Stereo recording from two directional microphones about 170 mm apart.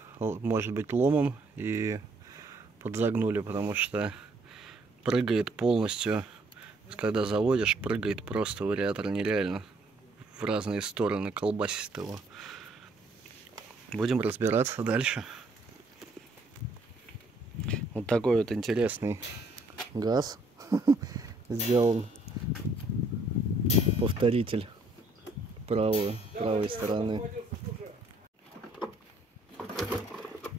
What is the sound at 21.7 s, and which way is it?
Speech, 25° right (ahead or behind).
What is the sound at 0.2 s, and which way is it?
Speech, 15° right (ahead or behind).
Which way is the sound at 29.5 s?
Centre (ahead or behind).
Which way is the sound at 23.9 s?
30° right (ahead or behind).